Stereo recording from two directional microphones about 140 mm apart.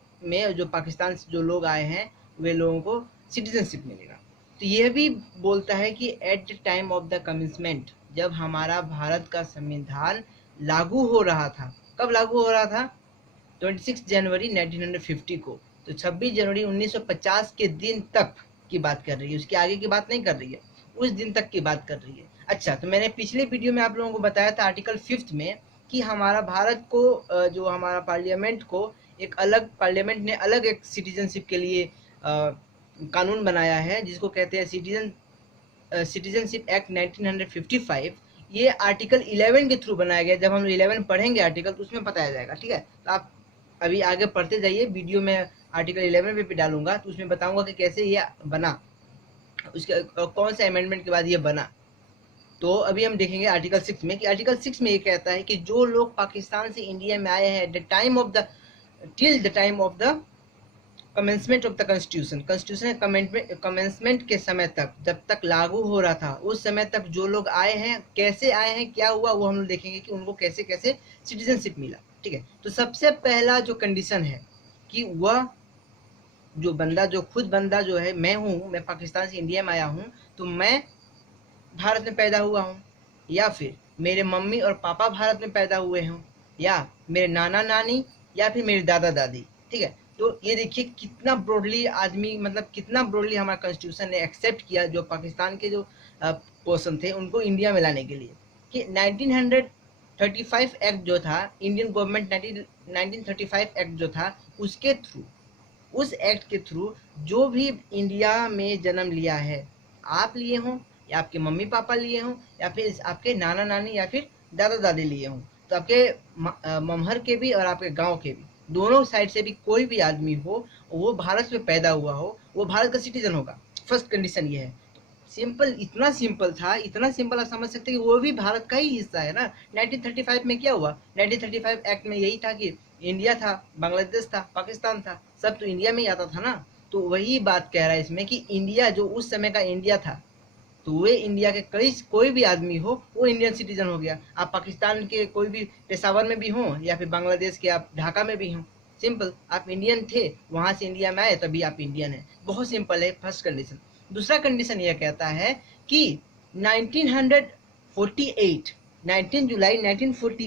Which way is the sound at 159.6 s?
90° right.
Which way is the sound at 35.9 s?
25° right (ahead or behind).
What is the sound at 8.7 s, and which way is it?
A man's voice, 30° right (ahead or behind).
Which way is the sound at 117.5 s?
30° right (ahead or behind).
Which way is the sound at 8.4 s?
20° right (ahead or behind).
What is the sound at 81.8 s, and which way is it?
Speech, 30° right (ahead or behind).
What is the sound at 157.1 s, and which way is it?
A man's voice, 25° right (ahead or behind).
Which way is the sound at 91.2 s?
25° right (ahead or behind).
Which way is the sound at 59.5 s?
30° right (ahead or behind).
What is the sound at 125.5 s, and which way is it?
Speech, 35° right (ahead or behind).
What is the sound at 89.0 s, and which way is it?
Speech, 30° right (ahead or behind).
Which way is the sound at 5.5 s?
35° right (ahead or behind).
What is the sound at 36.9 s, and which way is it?
Speech, 15° right (ahead or behind).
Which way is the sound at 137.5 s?
30° right (ahead or behind).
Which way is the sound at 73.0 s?
35° right (ahead or behind).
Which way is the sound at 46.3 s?
30° right (ahead or behind).